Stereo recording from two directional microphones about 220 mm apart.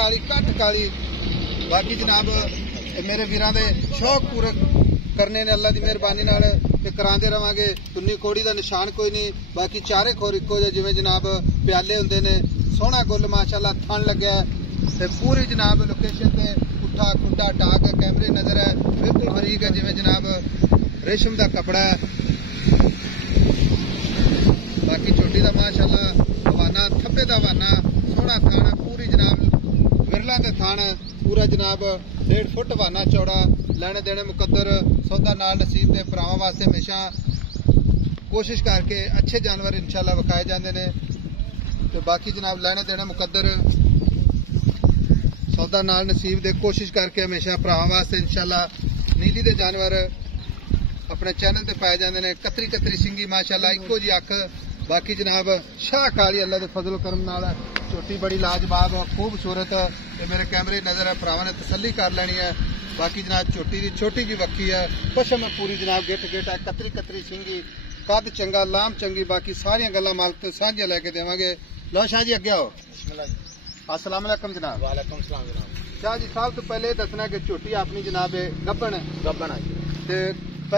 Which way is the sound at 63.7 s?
50° left (ahead or behind).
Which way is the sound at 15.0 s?
10° left (ahead or behind).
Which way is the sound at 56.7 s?
5° right (ahead or behind).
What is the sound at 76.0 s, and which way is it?
Speech, centre (ahead or behind).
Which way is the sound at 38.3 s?
40° right (ahead or behind).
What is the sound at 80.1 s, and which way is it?
Speech, 5° left (ahead or behind).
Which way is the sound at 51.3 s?
40° right (ahead or behind).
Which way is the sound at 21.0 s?
35° right (ahead or behind).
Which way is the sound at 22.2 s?
50° left (ahead or behind).